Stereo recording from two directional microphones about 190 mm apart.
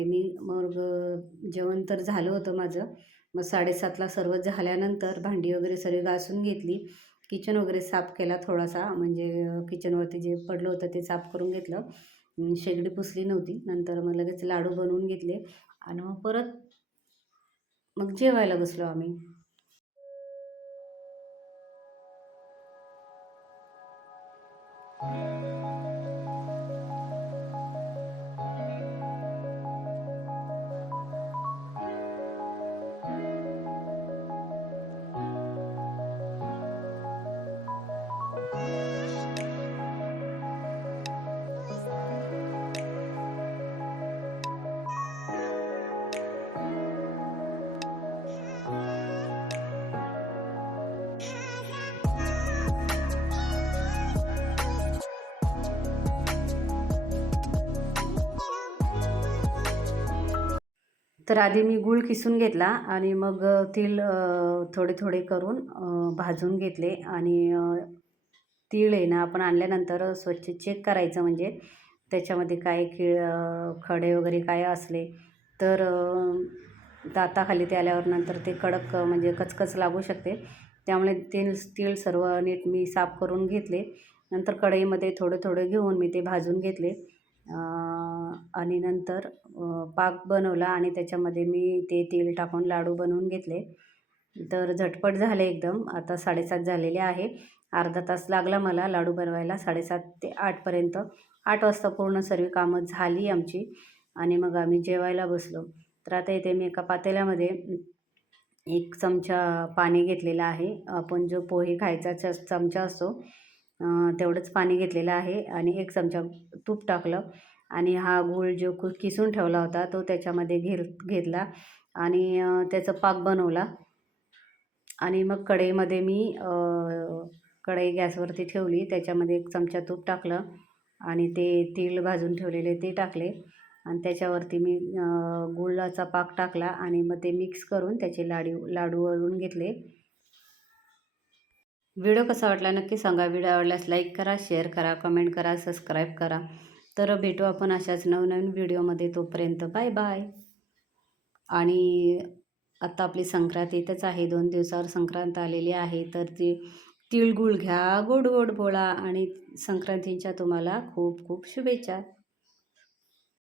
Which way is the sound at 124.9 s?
10° right (ahead or behind).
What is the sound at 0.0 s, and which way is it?
A woman's voice, 30° right (ahead or behind).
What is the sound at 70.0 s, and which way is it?
Speech, 15° right (ahead or behind).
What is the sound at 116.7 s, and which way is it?
Speech, 10° right (ahead or behind).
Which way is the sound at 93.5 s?
10° right (ahead or behind).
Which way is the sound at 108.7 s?
10° right (ahead or behind).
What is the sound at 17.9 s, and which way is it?
A woman's voice, 30° right (ahead or behind).